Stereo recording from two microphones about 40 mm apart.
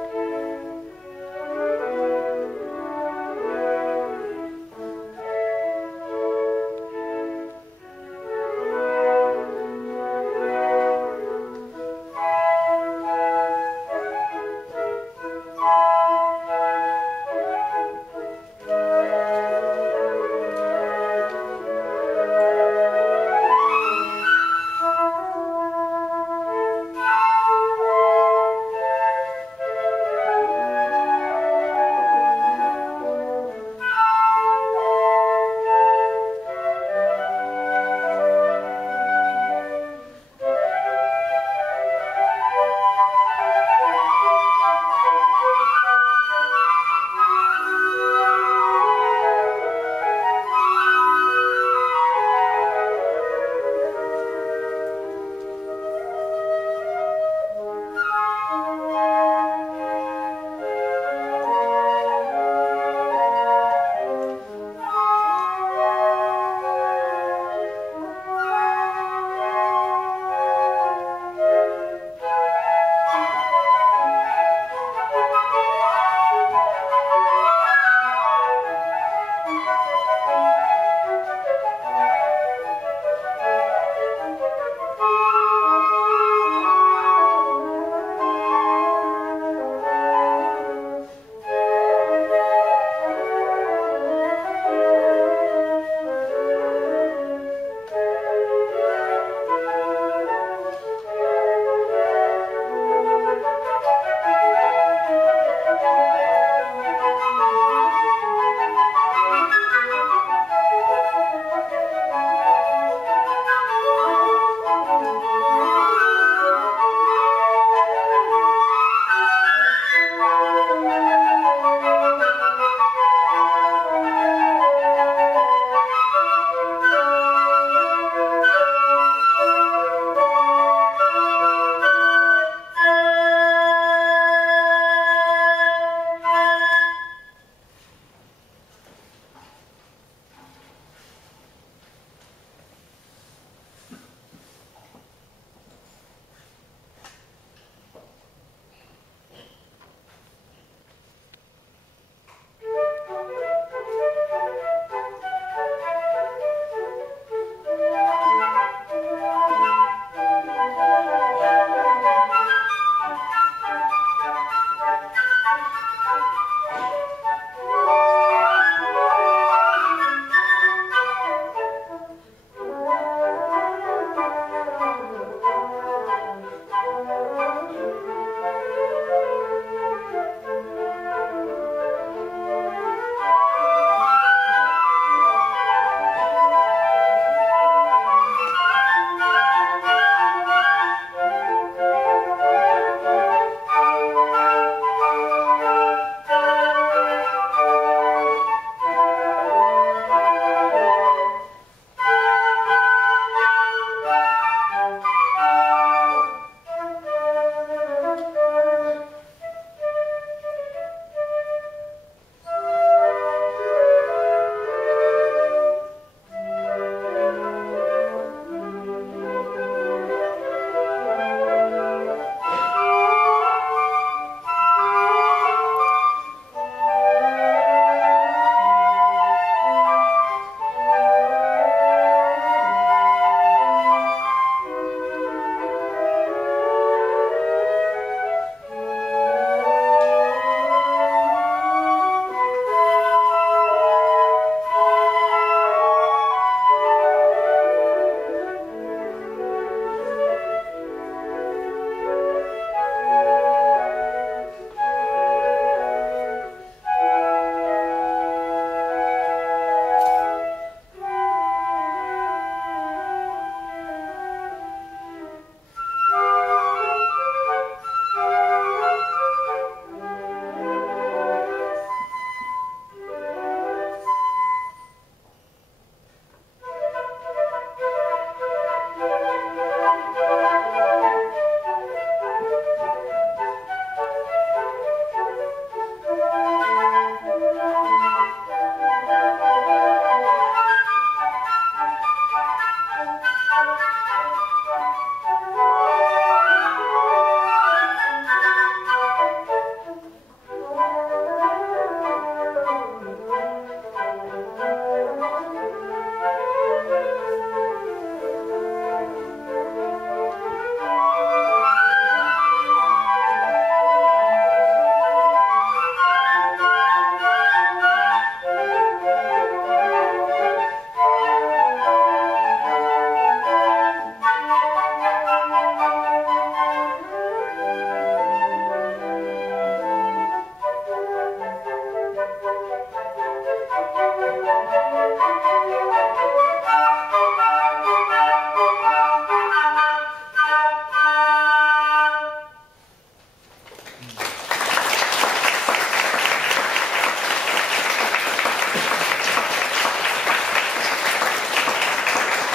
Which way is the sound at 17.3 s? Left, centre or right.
Centre.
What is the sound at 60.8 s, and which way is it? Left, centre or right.
Flute, centre.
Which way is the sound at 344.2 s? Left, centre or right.
Centre.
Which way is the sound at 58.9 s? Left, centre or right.
Left.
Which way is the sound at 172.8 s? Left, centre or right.
Left.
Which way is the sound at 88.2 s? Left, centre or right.
Centre.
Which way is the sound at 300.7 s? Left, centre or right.
Centre.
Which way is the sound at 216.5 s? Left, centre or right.
Centre.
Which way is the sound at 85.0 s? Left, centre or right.
Centre.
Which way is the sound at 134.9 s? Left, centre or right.
Centre.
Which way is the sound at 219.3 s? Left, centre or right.
Centre.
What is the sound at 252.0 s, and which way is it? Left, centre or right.
Flute, centre.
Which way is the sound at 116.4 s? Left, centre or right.
Centre.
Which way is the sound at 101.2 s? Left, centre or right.
Centre.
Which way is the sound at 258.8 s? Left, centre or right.
Centre.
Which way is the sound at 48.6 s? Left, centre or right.
Centre.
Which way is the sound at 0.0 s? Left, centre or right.
Centre.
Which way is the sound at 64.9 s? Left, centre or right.
Centre.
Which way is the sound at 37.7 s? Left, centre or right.
Centre.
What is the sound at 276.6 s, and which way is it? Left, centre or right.
Flute, centre.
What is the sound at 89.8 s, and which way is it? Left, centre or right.
Music, centre.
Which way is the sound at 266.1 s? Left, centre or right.
Centre.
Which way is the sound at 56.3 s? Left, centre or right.
Centre.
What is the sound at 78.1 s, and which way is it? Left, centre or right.
Music, centre.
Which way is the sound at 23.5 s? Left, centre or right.
Centre.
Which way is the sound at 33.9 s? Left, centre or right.
Centre.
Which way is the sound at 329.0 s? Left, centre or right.
Centre.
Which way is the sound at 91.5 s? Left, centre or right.
Centre.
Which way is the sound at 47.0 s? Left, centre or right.
Centre.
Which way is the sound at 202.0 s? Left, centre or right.
Centre.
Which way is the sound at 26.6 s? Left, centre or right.
Centre.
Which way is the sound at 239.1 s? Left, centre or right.
Centre.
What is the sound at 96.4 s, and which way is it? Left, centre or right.
Music, centre.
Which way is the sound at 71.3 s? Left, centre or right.
Centre.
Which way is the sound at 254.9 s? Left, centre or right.
Centre.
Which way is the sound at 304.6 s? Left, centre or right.
Centre.